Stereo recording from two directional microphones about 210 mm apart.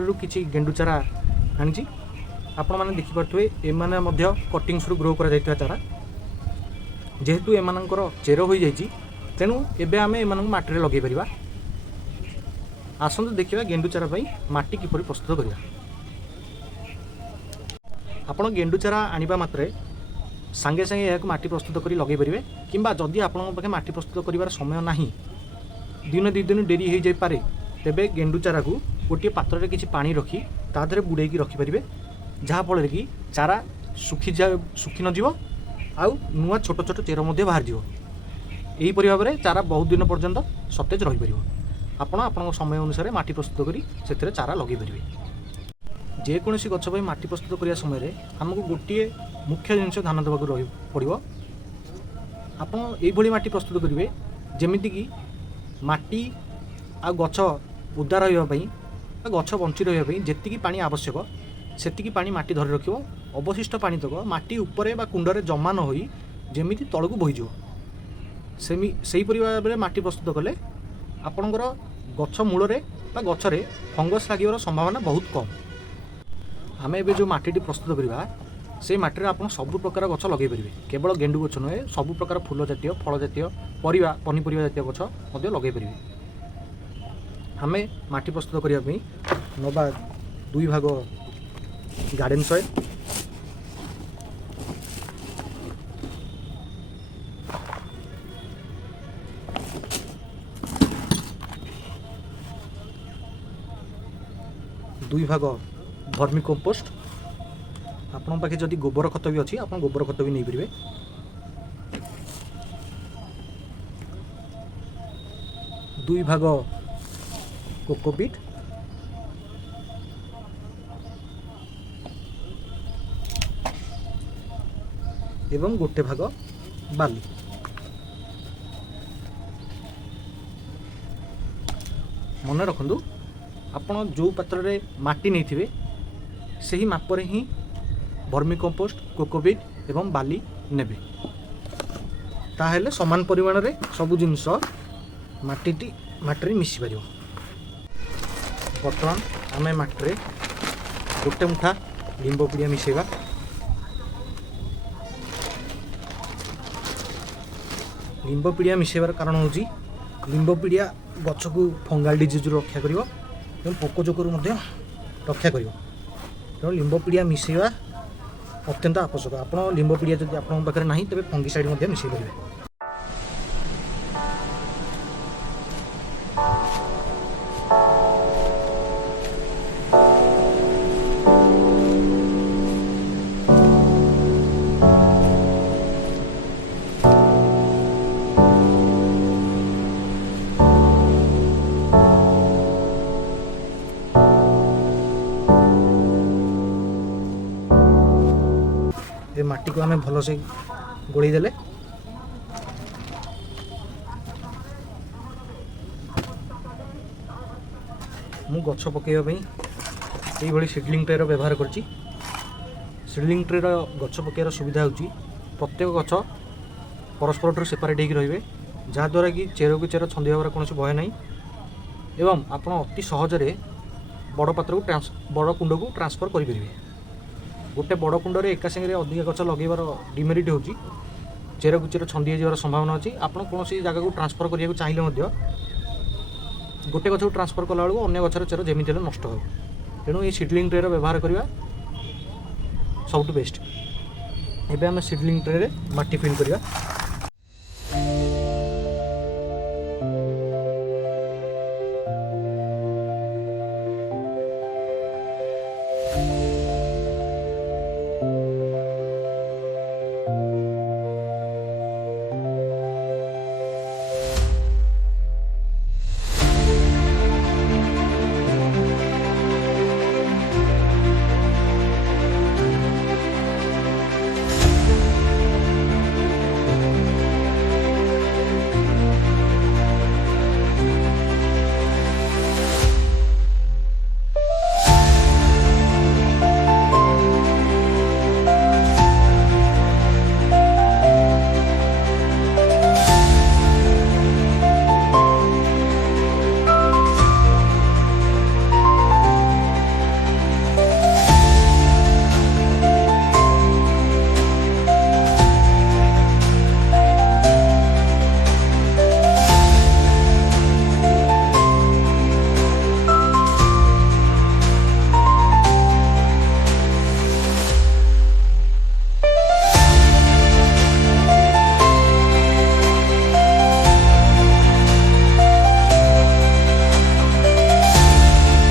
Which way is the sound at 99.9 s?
25° left (ahead or behind).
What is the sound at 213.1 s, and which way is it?
Speech, centre (ahead or behind).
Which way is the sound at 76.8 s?
5° left (ahead or behind).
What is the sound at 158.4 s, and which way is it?
Speech, centre (ahead or behind).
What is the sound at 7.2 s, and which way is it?
Speech, 10° left (ahead or behind).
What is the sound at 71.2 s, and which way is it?
Speech, 5° left (ahead or behind).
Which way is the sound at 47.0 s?
Centre (ahead or behind).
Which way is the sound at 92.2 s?
10° left (ahead or behind).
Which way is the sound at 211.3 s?
5° left (ahead or behind).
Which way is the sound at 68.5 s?
Centre (ahead or behind).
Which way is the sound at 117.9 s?
15° left (ahead or behind).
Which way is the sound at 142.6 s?
5° left (ahead or behind).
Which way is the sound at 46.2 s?
5° left (ahead or behind).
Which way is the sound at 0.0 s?
5° left (ahead or behind).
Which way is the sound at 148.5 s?
15° right (ahead or behind).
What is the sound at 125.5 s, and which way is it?
Speech, 5° right (ahead or behind).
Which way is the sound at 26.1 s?
5° left (ahead or behind).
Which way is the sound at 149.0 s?
5° right (ahead or behind).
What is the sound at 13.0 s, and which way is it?
Speech, 5° left (ahead or behind).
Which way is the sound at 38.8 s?
5° left (ahead or behind).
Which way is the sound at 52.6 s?
Centre (ahead or behind).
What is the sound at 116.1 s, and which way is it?
Speech, 5° left (ahead or behind).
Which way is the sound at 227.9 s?
Centre (ahead or behind).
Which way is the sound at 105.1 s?
Centre (ahead or behind).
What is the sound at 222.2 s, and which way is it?
Speech, 5° left (ahead or behind).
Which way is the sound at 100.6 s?
25° left (ahead or behind).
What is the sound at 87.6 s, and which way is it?
Speech, centre (ahead or behind).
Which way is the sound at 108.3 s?
Centre (ahead or behind).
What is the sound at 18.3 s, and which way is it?
Speech, 5° left (ahead or behind).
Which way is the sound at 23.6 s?
5° left (ahead or behind).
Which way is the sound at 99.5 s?
35° left (ahead or behind).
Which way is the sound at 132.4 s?
Centre (ahead or behind).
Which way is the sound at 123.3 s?
30° right (ahead or behind).